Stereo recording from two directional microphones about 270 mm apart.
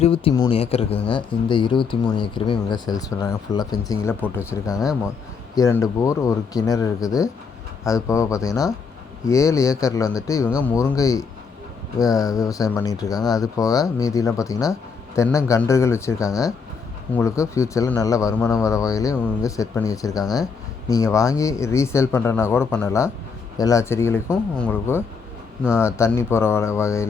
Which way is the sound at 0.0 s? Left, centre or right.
Centre.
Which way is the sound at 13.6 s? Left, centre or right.
Centre.